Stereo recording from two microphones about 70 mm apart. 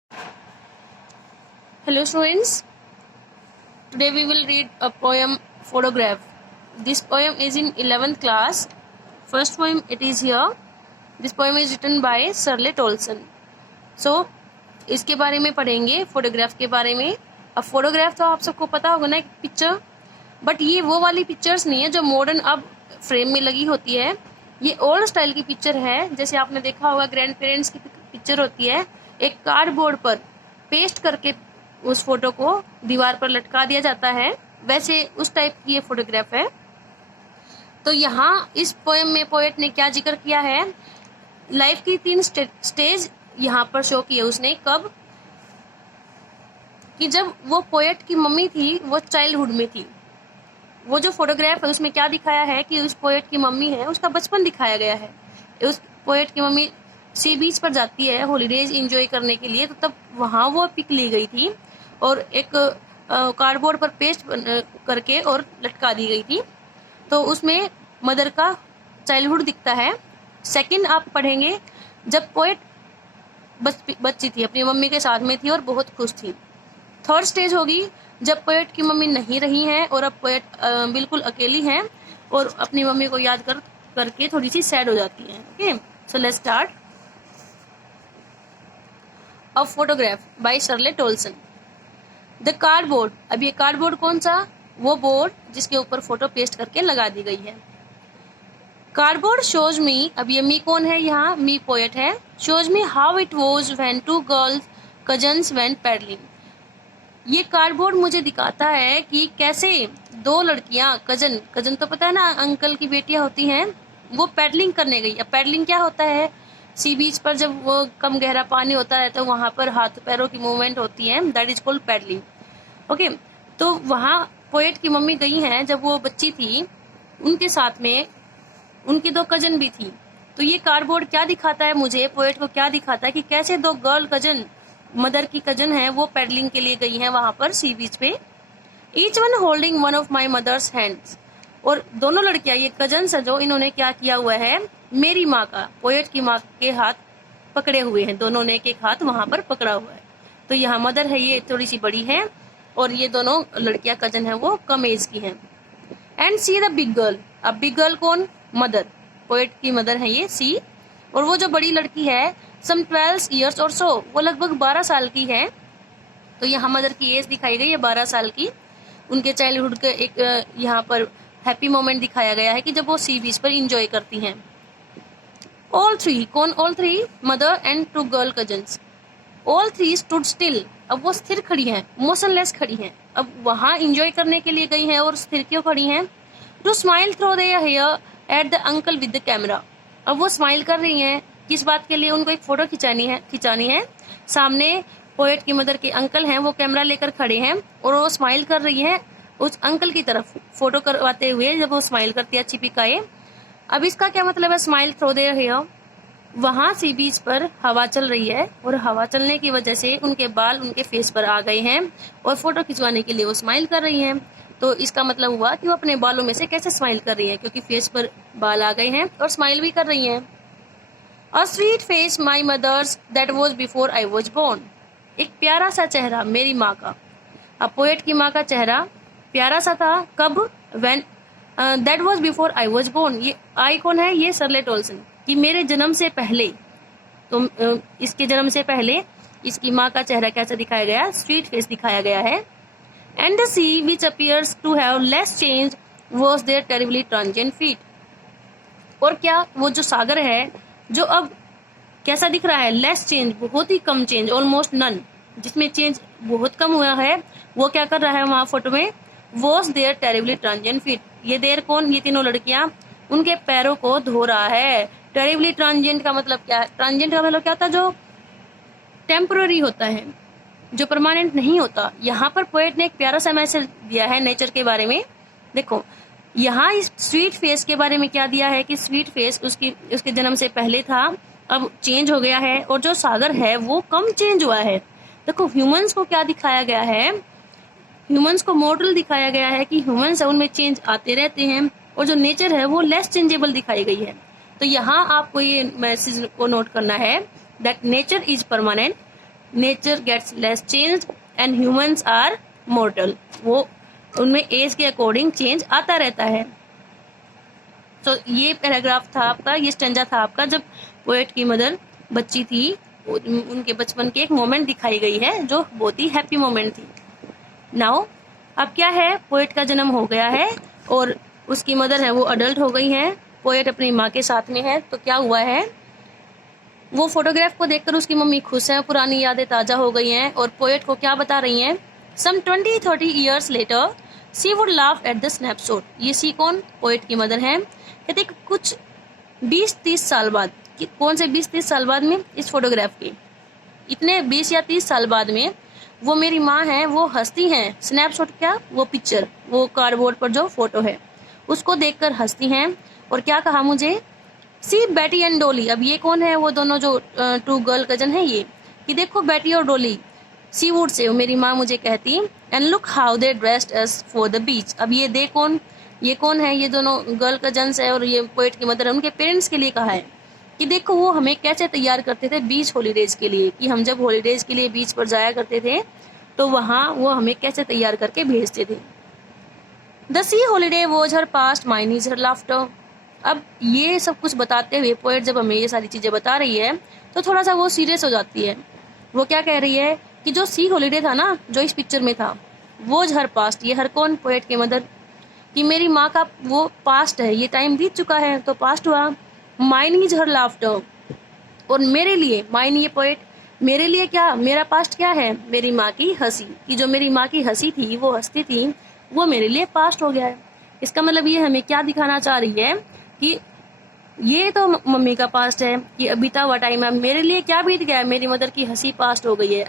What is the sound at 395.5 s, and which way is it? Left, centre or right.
A woman's voice, right.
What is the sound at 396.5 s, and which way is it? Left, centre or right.
A woman's voice, right.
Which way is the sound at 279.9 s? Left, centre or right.
Right.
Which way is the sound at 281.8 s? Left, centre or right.
Right.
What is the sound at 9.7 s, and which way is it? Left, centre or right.
A man's voice, right.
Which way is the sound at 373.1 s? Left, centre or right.
Right.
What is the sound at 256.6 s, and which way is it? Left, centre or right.
Speech, right.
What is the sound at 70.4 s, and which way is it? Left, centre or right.
A woman's voice, right.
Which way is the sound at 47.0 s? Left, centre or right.
Right.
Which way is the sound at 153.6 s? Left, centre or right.
Right.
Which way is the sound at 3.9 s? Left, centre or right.
Right.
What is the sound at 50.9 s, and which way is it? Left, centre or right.
A woman's voice, right.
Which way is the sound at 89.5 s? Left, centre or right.
Right.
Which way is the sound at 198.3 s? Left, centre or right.
Right.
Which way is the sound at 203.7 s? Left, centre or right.
Right.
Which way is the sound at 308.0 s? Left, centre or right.
Right.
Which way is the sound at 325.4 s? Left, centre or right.
Right.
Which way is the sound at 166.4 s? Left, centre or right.
Right.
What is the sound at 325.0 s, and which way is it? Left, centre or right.
A woman's voice, right.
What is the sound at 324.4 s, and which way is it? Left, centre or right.
A woman's voice, centre.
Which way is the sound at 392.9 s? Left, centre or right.
Right.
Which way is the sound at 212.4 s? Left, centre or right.
Right.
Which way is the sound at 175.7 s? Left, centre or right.
Right.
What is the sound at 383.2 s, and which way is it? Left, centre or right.
A woman's voice, right.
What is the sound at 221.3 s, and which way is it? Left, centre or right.
A woman's voice, right.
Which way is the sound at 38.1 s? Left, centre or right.
Right.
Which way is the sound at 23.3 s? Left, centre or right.
Right.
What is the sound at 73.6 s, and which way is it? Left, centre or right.
A woman's voice, right.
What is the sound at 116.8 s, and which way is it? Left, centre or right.
A woman's voice, right.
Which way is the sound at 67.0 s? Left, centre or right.
Right.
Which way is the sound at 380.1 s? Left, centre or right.
Right.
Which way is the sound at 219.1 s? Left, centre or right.
Right.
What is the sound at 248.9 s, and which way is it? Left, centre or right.
A woman's voice, right.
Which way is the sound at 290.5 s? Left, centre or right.
Right.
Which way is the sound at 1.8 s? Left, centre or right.
Right.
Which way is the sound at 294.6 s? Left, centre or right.
Right.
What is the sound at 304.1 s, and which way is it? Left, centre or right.
A woman's voice, right.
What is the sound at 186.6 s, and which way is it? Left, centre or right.
A woman's voice, right.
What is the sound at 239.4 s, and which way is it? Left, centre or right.
A woman's voice, right.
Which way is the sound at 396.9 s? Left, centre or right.
Right.